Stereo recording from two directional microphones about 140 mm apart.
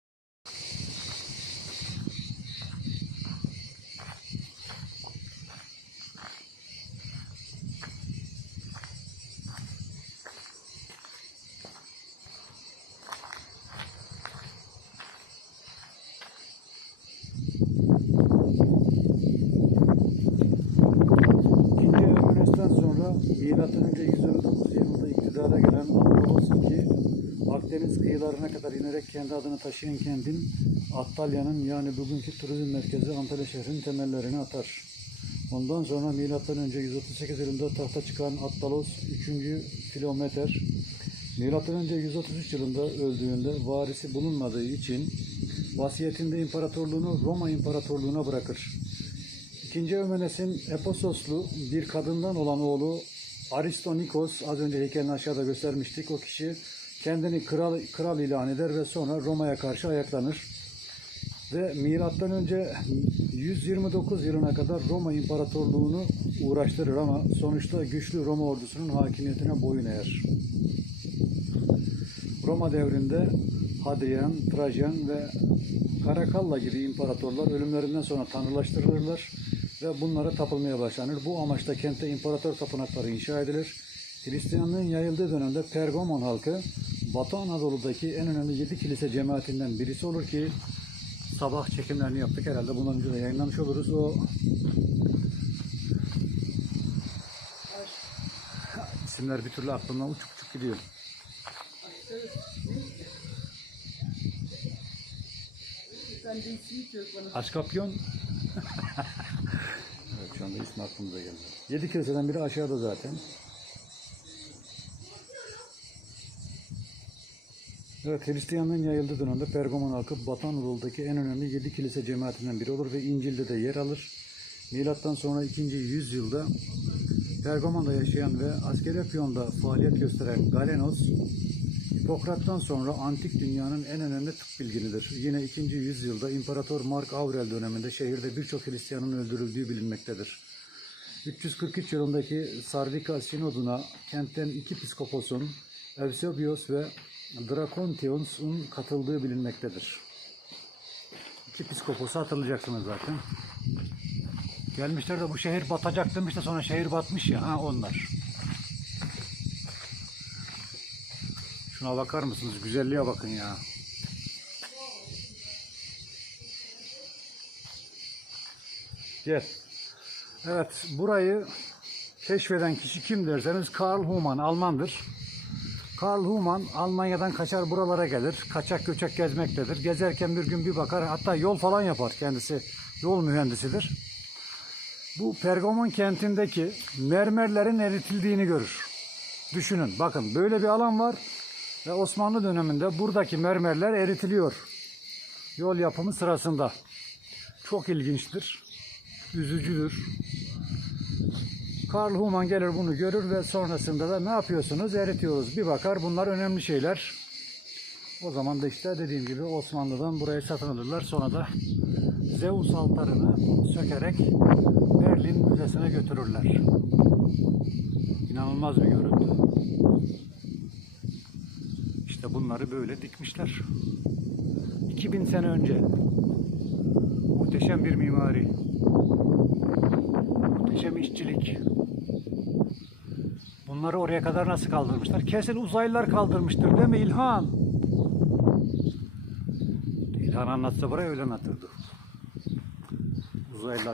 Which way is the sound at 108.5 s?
15° right (ahead or behind).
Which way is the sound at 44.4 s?
20° right (ahead or behind).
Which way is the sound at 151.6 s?
20° right (ahead or behind).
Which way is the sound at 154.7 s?
10° right (ahead or behind).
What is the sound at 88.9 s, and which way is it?
Speech, 15° right (ahead or behind).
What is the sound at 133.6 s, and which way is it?
Speech, 20° right (ahead or behind).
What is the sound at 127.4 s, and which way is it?
Speech, 20° right (ahead or behind).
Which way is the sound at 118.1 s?
20° right (ahead or behind).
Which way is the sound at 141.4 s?
20° right (ahead or behind).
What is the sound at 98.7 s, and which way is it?
Speech, 20° right (ahead or behind).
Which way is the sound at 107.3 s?
5° right (ahead or behind).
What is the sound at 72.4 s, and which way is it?
Speech, 15° right (ahead or behind).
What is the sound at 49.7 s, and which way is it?
Speech, 20° right (ahead or behind).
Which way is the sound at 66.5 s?
15° right (ahead or behind).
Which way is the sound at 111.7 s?
20° right (ahead or behind).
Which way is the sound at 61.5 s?
15° right (ahead or behind).